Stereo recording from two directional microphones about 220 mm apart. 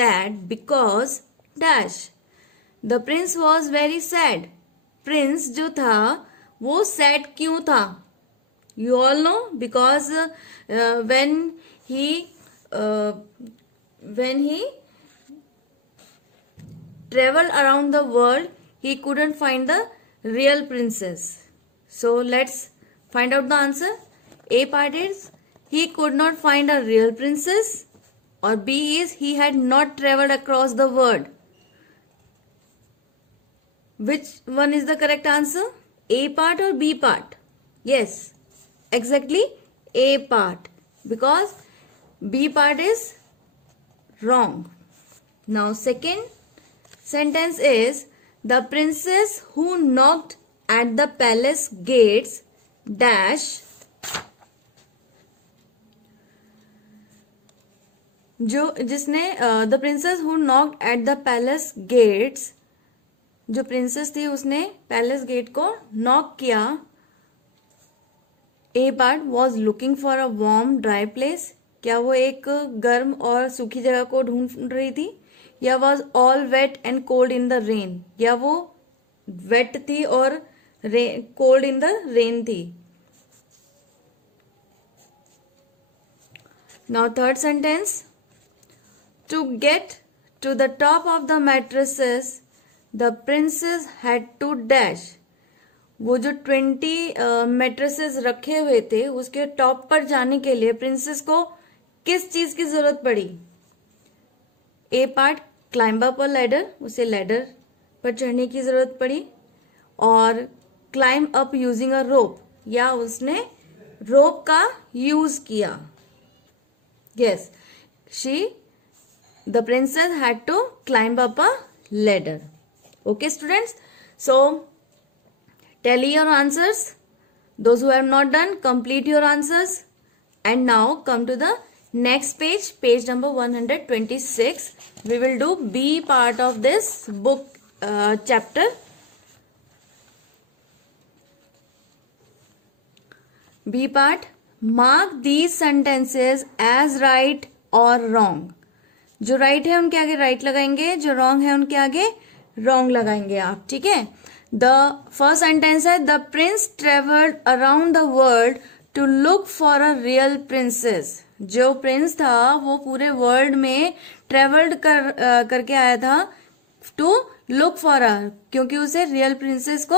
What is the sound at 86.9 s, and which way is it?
Speech, 45° left (ahead or behind).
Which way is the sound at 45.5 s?
45° left (ahead or behind).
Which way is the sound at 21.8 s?
45° left (ahead or behind).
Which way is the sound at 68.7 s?
45° left (ahead or behind).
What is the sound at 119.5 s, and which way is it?
A woman's voice, 45° left (ahead or behind).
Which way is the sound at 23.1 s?
45° left (ahead or behind).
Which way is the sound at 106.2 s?
40° left (ahead or behind).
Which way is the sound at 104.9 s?
45° left (ahead or behind).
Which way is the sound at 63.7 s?
45° left (ahead or behind).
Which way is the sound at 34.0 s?
45° left (ahead or behind).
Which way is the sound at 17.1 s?
45° left (ahead or behind).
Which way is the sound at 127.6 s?
45° left (ahead or behind).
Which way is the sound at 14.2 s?
50° left (ahead or behind).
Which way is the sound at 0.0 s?
45° left (ahead or behind).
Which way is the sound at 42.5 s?
45° left (ahead or behind).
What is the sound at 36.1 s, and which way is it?
A woman's voice, 45° left (ahead or behind).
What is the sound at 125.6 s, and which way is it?
A woman's voice, 40° left (ahead or behind).